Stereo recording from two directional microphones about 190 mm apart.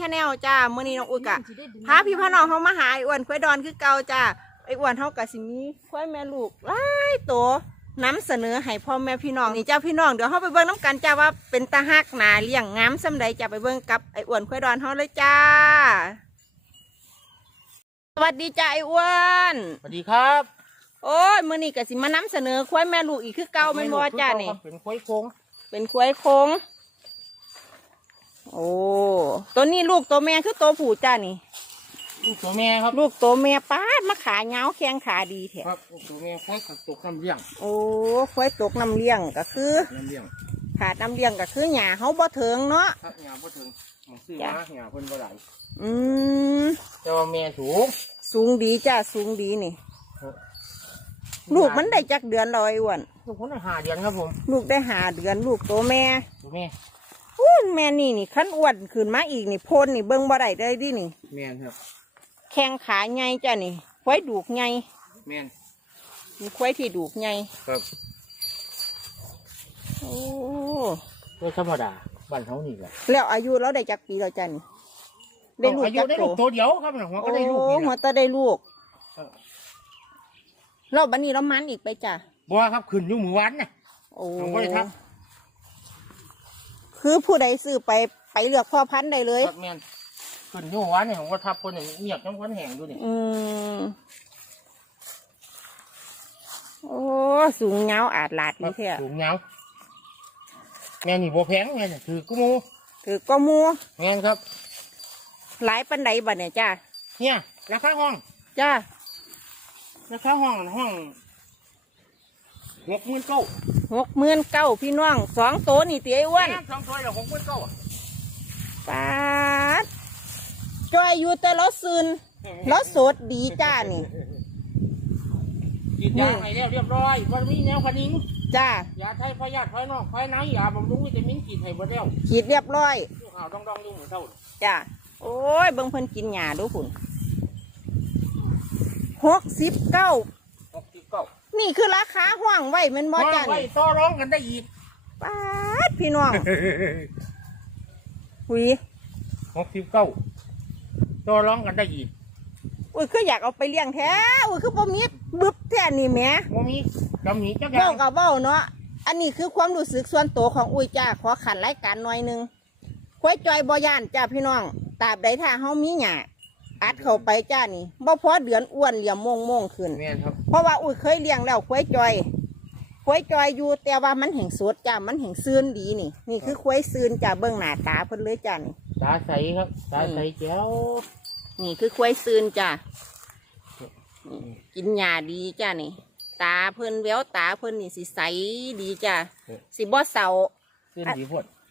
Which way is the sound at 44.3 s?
55° left (ahead or behind).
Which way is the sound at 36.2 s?
60° left (ahead or behind).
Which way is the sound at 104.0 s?
25° left (ahead or behind).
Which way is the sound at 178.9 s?
45° left (ahead or behind).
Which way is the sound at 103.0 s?
10° left (ahead or behind).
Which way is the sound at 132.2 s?
20° left (ahead or behind).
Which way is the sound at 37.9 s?
15° left (ahead or behind).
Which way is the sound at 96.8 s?
10° left (ahead or behind).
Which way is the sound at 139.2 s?
10° left (ahead or behind).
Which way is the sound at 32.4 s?
35° left (ahead or behind).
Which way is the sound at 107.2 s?
40° right (ahead or behind).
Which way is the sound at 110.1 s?
45° right (ahead or behind).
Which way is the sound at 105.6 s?
10° left (ahead or behind).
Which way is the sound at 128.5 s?
15° left (ahead or behind).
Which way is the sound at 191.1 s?
55° left (ahead or behind).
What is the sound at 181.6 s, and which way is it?
Speech, 5° left (ahead or behind).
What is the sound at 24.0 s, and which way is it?
Speech, 5° left (ahead or behind).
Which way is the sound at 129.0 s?
30° left (ahead or behind).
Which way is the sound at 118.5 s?
10° left (ahead or behind).